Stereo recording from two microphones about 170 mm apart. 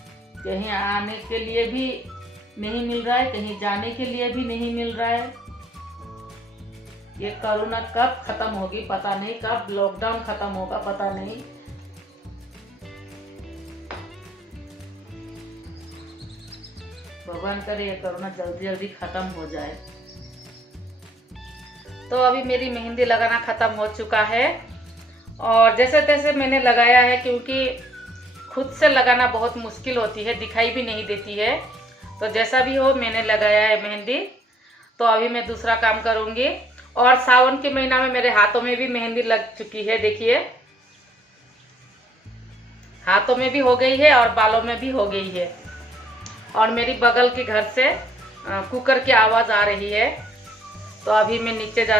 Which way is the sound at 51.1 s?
Centre (ahead or behind).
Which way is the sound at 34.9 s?
5° left (ahead or behind).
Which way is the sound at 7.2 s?
10° left (ahead or behind).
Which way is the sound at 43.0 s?
5° left (ahead or behind).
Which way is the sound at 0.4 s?
15° left (ahead or behind).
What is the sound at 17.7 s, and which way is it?
Speech, 15° left (ahead or behind).